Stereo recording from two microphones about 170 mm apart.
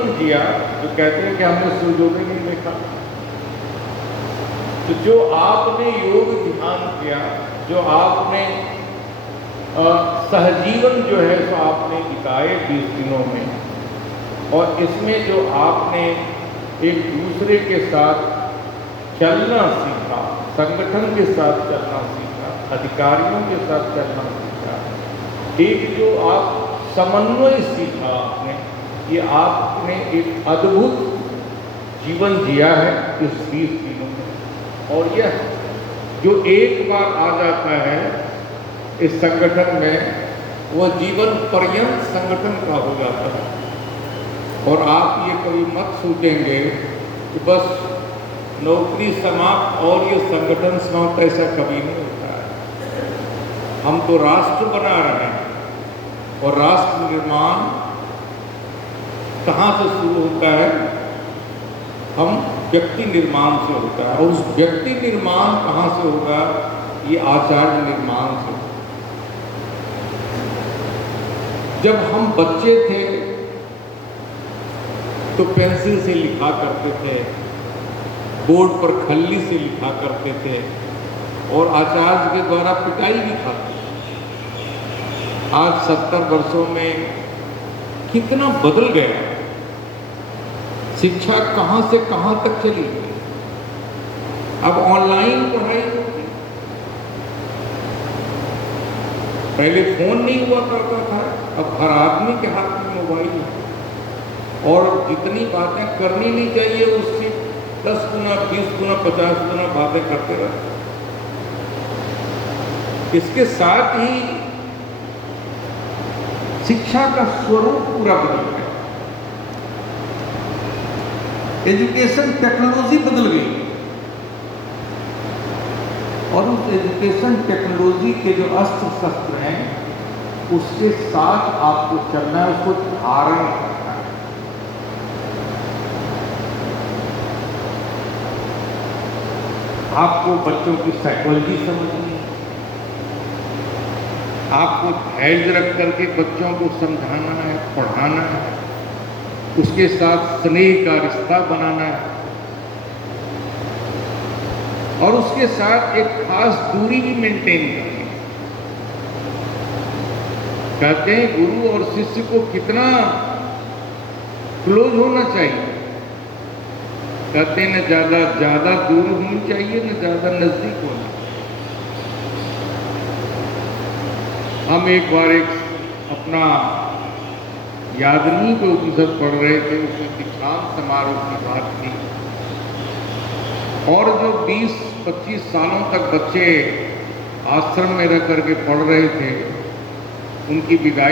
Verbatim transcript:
किया तो कहते हैं कि हमने सूर्योदय नहीं देखा। तो जो आपने योग ध्यान किया, जो आपने सहजीवन जो है सो आपने बिताए बीस दिनों में, और इसमें जो आपने एक दूसरे के साथ चलना सीखा, संगठन के साथ चलना सीखा, अधिकारियों के साथ चलना सीखा, एक जो आप समन्वय सीखा आपने, ये आपने एक अद्भुत जीवन जिया है इस बीस दिनों में। और यह जो एक बार आ जाता है इस संगठन में, वह जीवन पर्यंत संगठन का हो जाता है। और आप ये कभी मत सोचेंगे कि बस नौकरी समाप्त और ये संगठन समाप्त, ऐसा कभी नहीं होता है। हम तो राष्ट्र बना रहे हैं, और राष्ट्र निर्माण कहाँ से शुरू होता है? हम व्यक्ति निर्माण से होता है। और उस व्यक्ति निर्माण कहाँ से होगा? ये आचार्य निर्माण से। जब हम बच्चे थे तो पेंसिल से लिखा करते थे, बोर्ड पर खल्ली से लिखा करते थे, और आचार्य के द्वारा पिटाई भी खाते थे। आज सत्तर वर्षों में कितना बदल गया, शिक्षा कहाँ से कहाँ तक चली गई। अब ऑनलाइन पढ़ाई होती, पहले फोन नहीं हुआ करता था, अब हर आदमी के हाथ में मोबाइल है, और जितनी बातें करनी नहीं चाहिए उससे दस गुना, बीस गुना, पचास गुना बातें करते रहते। इसके साथ ही शिक्षा का स्वरूप पूरा बदल गया, एजुकेशन टेक्नोलॉजी बदल गई, और उस एजुकेशन टेक्नोलॉजी के जो अस्त्र शस्त्र हैं उसके साथ आपको चलना है, उसको धारण करना है। आपको बच्चों की साइकोलॉजी समझनी है, आपको धैर्य रख करके बच्चों को समझाना है, पढ़ाना है, उसके साथ स्नेह का रिश्ता बनाना है, और उसके साथ एक खास दूरी भी मेंटेन करनी है। कहते हैं गुरु और शिष्य को कितना क्लोज होना चाहिए, कहते हैं न ज्यादा ज्यादा दूर होनी चाहिए, न ज्यादा नजदीक होना। हम एक बार एक अपना यादनी को उपनिषद पढ़ रहे थे, उसमें दीक्षांत समारोह की बात थी, और जो बीस पच्चीस सालों तक बच्चे आश्रम में रह करके पढ़ रहे थे, उनकी विदाई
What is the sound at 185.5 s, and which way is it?
Speech, 60° right (ahead or behind).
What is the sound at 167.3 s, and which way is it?
Speech, 55° right (ahead or behind).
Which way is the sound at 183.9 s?
65° right (ahead or behind).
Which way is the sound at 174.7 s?
60° right (ahead or behind).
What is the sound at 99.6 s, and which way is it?
Speech, 45° right (ahead or behind).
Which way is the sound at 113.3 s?
45° right (ahead or behind).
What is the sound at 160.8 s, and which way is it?
A man's voice, 55° right (ahead or behind).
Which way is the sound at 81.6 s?
40° right (ahead or behind).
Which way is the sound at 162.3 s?
60° right (ahead or behind).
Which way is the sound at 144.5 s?
50° right (ahead or behind).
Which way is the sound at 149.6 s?
55° right (ahead or behind).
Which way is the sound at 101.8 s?
45° right (ahead or behind).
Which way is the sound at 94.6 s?
45° right (ahead or behind).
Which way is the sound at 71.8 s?
45° right (ahead or behind).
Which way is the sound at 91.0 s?
40° right (ahead or behind).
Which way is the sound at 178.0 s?
60° right (ahead or behind).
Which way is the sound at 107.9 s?
45° right (ahead or behind).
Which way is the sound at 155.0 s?
55° right (ahead or behind).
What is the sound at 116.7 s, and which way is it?
A woman's voice, centre (ahead or behind).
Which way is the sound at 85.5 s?
40° right (ahead or behind).